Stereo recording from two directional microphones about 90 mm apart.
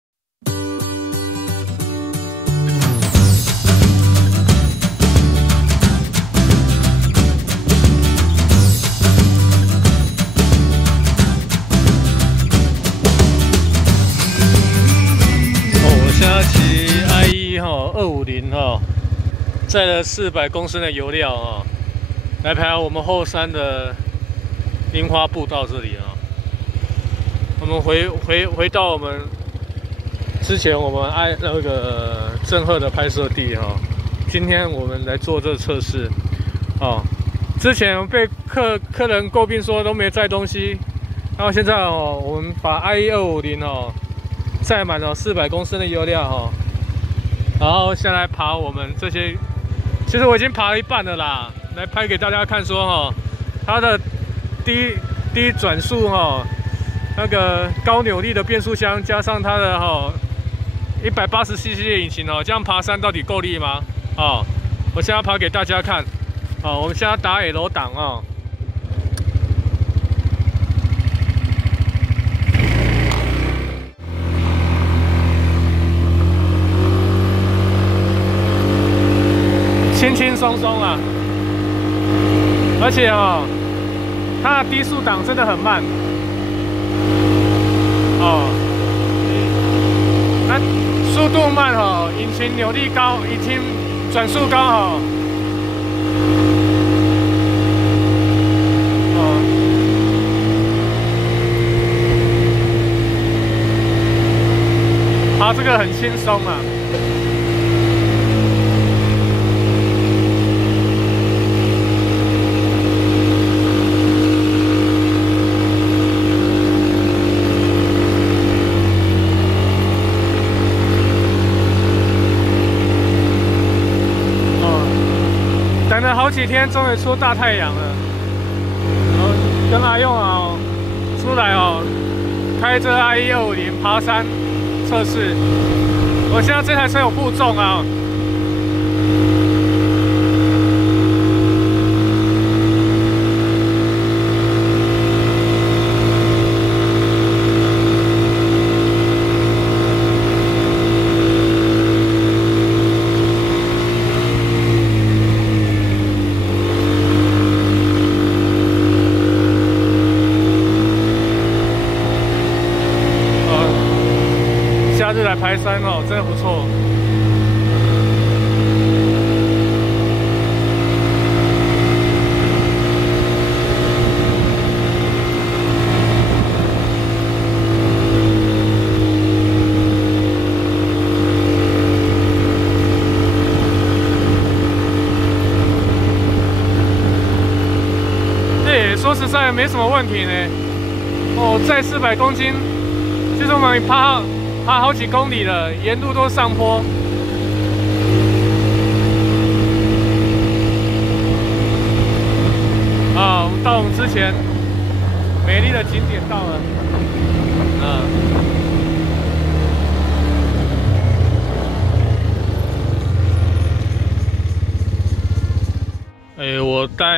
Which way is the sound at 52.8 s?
Centre (ahead or behind).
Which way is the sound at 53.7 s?
25° right (ahead or behind).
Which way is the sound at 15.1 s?
Centre (ahead or behind).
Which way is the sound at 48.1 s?
15° right (ahead or behind).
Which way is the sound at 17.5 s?
15° right (ahead or behind).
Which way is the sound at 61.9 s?
10° right (ahead or behind).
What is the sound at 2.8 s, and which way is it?
Music, centre (ahead or behind).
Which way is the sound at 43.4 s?
15° right (ahead or behind).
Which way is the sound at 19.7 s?
Centre (ahead or behind).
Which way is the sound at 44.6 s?
30° right (ahead or behind).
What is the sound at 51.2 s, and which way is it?
Speech, 5° left (ahead or behind).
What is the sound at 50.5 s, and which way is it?
Speech, 10° right (ahead or behind).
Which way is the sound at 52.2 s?
20° left (ahead or behind).